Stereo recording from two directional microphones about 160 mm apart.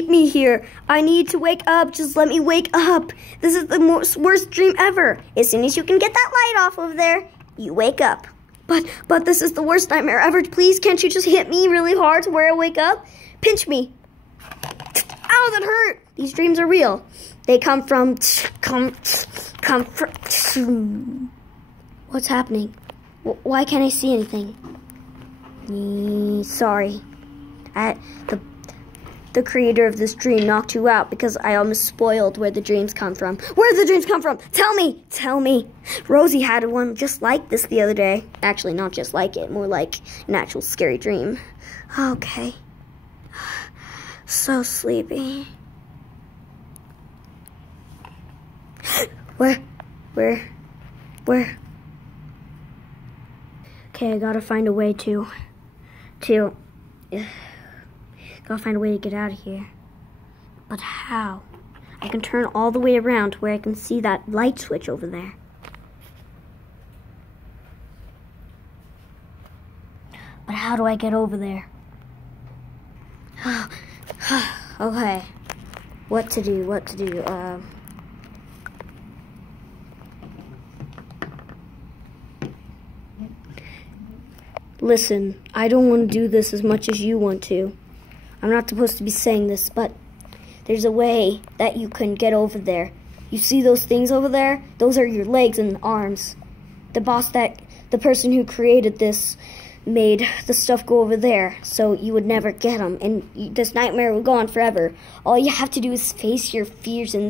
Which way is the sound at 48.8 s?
15° right (ahead or behind).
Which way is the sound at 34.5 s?
20° right (ahead or behind).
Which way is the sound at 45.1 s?
10° right (ahead or behind).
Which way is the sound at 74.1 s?
15° right (ahead or behind).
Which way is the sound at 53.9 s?
5° left (ahead or behind).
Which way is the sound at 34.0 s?
5° right (ahead or behind).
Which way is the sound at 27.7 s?
15° right (ahead or behind).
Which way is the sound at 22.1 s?
20° right (ahead or behind).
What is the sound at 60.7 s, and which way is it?
Speech, 5° right (ahead or behind).